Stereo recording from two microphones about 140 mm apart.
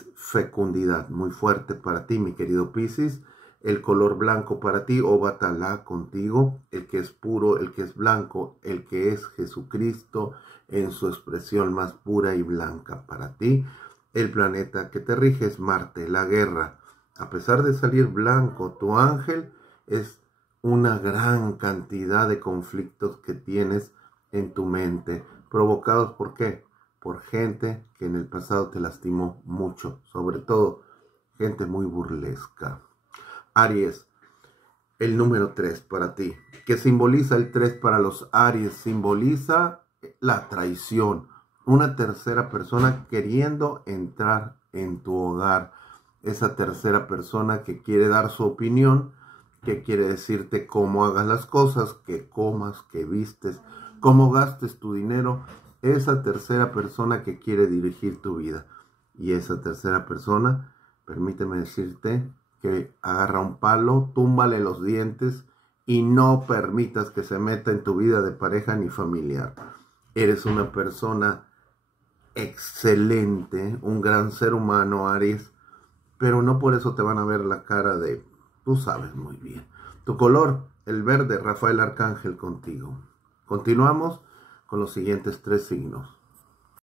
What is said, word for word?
fecundidad muy fuerte para ti, mi querido Piscis. El color blanco para ti, Obatalá contigo, el que es puro, el que es blanco, el que es Jesucristo en su expresión más pura y blanca para ti. El planeta que te rige es Marte, la guerra. A pesar de salir blanco, tu ángel es una gran cantidad de conflictos que tienes en tu mente. ¿Provocados por qué? Por gente que en el pasado te lastimó mucho. Sobre todo, gente muy burlesca. Aries, el número tres para ti. ¿Qué simboliza el tres para los Aries? Simboliza la traición. Una tercera persona queriendo entrar en tu hogar. Esa tercera persona que quiere dar su opinión, que quiere decirte cómo hagas las cosas, que comas, que vistes, cómo gastes tu dinero. Esa tercera persona que quiere dirigir tu vida. Y esa tercera persona, permíteme decirte, que agarra un palo, túmbale los dientes y no permitas que se meta en tu vida de pareja ni familiar. Eres una persona excelente, un gran ser humano, Aries, pero no por eso te van a ver la cara de, tú sabes muy bien. Tu color, el verde, Rafael Arcángel contigo. Continuamos con los siguientes tres signos.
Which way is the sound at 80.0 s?
35° left (ahead or behind).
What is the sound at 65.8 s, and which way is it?
Speech, 20° left (ahead or behind).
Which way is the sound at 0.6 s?
25° left (ahead or behind).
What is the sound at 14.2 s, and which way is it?
Speech, 25° left (ahead or behind).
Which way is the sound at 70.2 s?
35° left (ahead or behind).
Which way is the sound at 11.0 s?
25° left (ahead or behind).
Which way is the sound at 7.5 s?
25° left (ahead or behind).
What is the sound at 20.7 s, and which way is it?
Speech, 35° left (ahead or behind).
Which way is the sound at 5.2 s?
30° left (ahead or behind).